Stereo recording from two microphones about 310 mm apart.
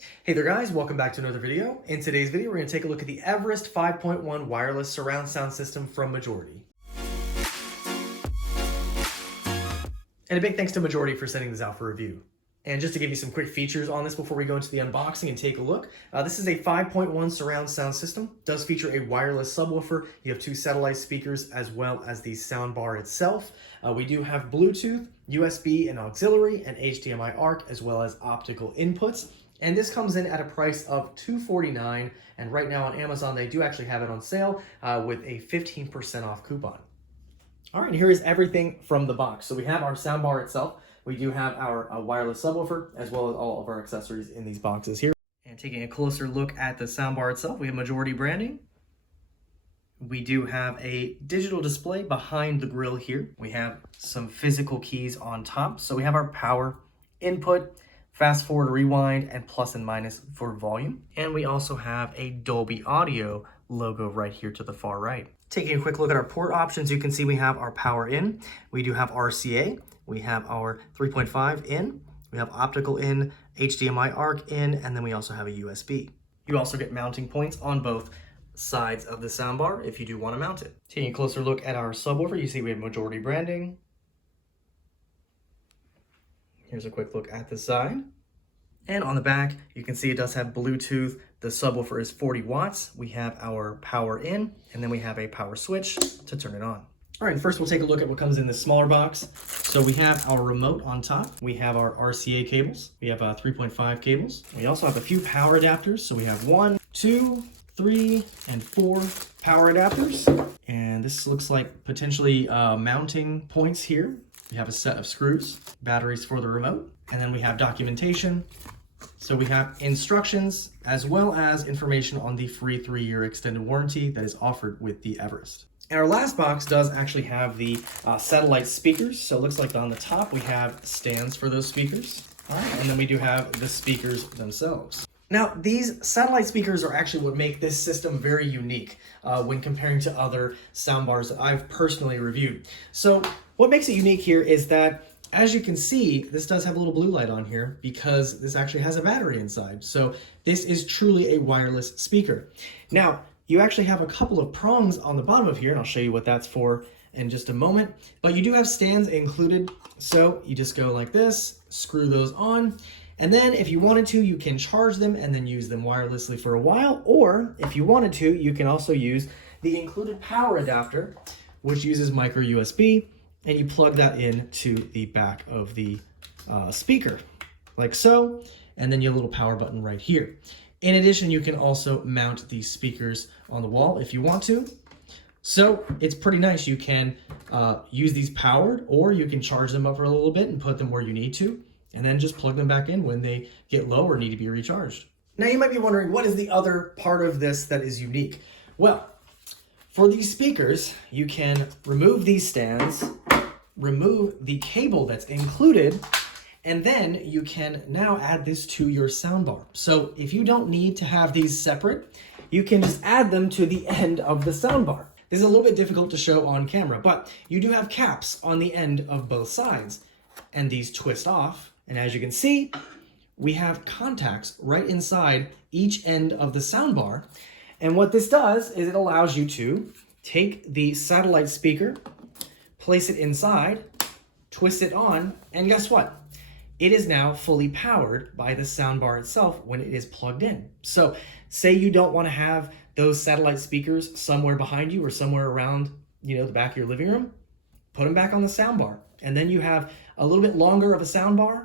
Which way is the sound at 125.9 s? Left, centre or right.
Centre.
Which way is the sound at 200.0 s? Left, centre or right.
Centre.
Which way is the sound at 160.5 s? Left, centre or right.
Centre.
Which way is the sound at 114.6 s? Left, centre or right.
Centre.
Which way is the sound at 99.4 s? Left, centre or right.
Centre.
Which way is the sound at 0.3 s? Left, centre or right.
Centre.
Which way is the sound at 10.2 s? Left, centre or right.
Centre.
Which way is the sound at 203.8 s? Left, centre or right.
Centre.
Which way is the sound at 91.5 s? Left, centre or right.
Centre.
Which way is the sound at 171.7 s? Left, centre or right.
Centre.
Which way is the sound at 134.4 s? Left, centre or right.
Centre.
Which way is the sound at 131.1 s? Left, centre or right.
Centre.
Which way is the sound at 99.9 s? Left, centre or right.
Centre.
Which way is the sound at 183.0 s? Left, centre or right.
Centre.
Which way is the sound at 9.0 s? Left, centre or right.
Centre.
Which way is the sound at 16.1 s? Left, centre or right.
Centre.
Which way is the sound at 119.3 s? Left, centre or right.
Centre.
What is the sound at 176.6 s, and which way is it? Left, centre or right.
Speech, right.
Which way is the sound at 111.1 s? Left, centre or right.
Right.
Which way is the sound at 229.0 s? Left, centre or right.
Centre.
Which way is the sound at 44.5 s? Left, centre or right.
Centre.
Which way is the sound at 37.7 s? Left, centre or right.
Centre.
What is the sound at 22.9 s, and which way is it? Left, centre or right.
Speech, centre.